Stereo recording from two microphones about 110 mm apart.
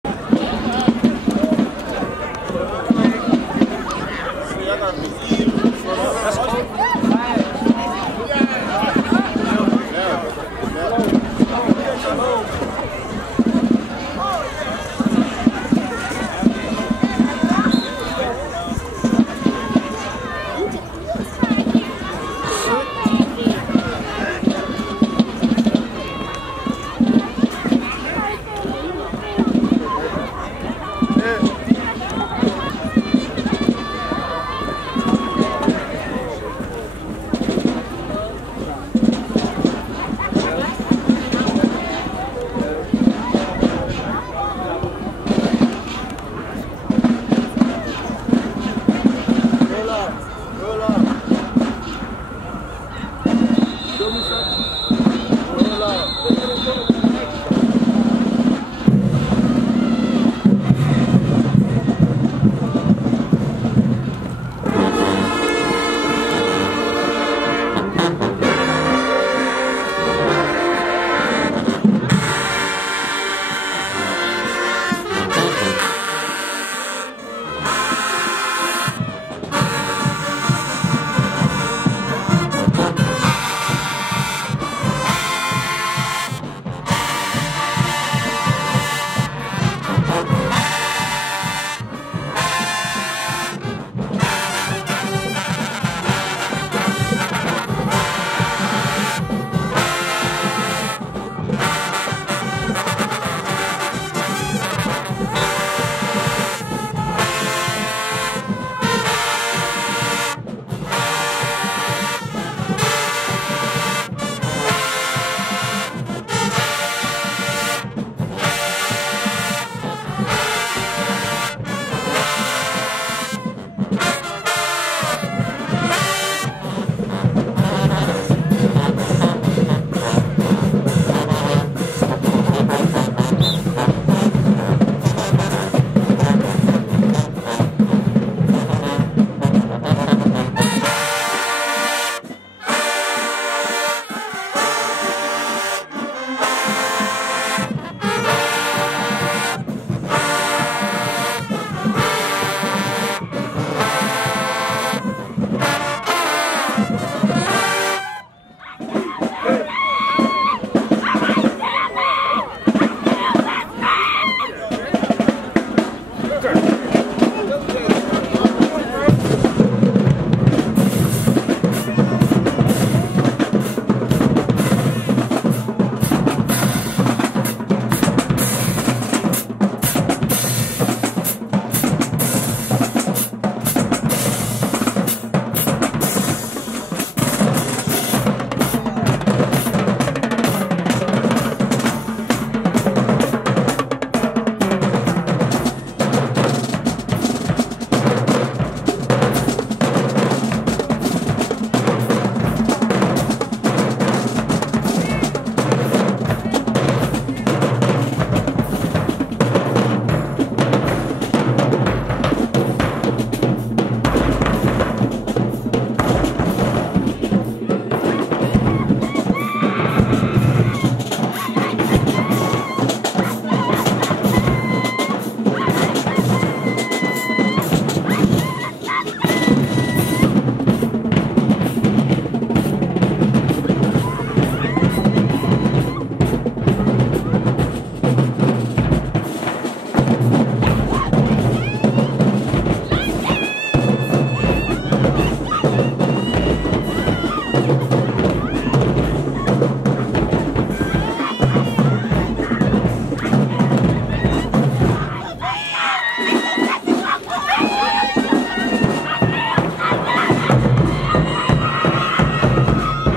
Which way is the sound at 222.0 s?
30° left (ahead or behind).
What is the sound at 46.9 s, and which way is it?
Music, 10° right (ahead or behind).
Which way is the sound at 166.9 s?
5° left (ahead or behind).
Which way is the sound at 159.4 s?
15° left (ahead or behind).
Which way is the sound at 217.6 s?
45° left (ahead or behind).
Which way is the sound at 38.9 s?
20° right (ahead or behind).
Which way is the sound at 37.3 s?
20° right (ahead or behind).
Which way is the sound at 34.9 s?
20° right (ahead or behind).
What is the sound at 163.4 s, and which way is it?
Dog, 15° left (ahead or behind).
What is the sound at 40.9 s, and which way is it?
Music, 20° right (ahead or behind).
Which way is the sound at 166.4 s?
10° right (ahead or behind).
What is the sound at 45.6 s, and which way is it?
Fireworks, 10° right (ahead or behind).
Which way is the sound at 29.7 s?
15° right (ahead or behind).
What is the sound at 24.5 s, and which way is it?
Music, 10° right (ahead or behind).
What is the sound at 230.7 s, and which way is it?
Music, 50° left (ahead or behind).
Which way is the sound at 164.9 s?
5° right (ahead or behind).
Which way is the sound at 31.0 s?
15° right (ahead or behind).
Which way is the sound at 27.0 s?
10° right (ahead or behind).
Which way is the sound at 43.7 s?
15° right (ahead or behind).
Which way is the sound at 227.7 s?
30° left (ahead or behind).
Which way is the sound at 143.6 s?
20° right (ahead or behind).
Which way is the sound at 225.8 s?
30° left (ahead or behind).